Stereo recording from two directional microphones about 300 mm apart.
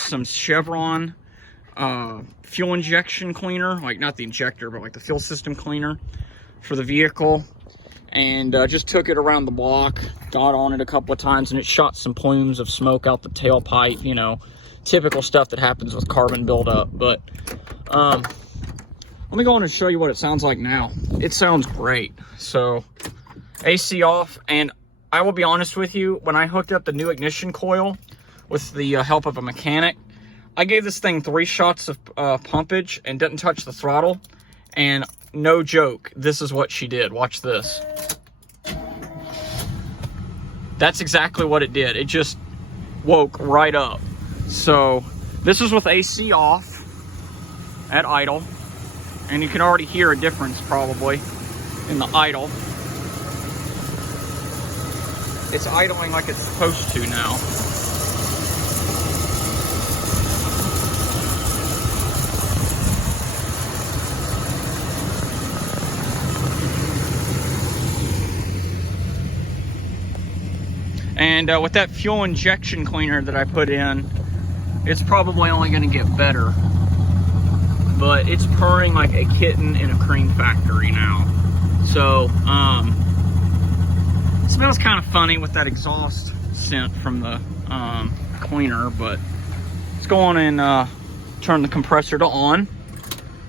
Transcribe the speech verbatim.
some Chevron uh, fuel injection cleaner, like not the injector, but like the fuel system cleaner for the vehicle. And uh, just took it around the block, got on it a couple of times, and it shot some plumes of smoke out the tailpipe, you know, typical stuff that happens with carbon buildup. But um, let me go on and show you what it sounds like now. It sounds great. So A C off, and I will be honest with you, when I hooked up the new ignition coil with the uh, help of a mechanic, I gave this thing three shots of uh, pumpage and didn't touch the throttle. And no joke, this is what she did. Watch this. That's exactly what it did. It just woke right up. So this is with A C off at idle. And you can already hear a difference probably in the idle. It's idling like it's supposed to now. And uh, with that fuel injection cleaner that I put in, it's probably only going to get better. But it's purring like a kitten in a cream factory now. So, um, it smells kind of funny with that exhaust scent from the um, cleaner. But let's go on and uh, turn the compressor to on.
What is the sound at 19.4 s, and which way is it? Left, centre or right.
Speech, centre.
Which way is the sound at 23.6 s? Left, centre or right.
Centre.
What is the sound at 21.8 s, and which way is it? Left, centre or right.
Speech, centre.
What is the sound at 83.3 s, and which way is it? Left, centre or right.
Vehicle, centre.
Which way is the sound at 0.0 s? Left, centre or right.
Centre.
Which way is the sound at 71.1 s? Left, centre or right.
Centre.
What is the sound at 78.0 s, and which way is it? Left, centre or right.
Speech, centre.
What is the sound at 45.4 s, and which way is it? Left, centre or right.
Speech, centre.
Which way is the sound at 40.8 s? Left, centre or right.
Centre.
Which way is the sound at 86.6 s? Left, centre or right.
Centre.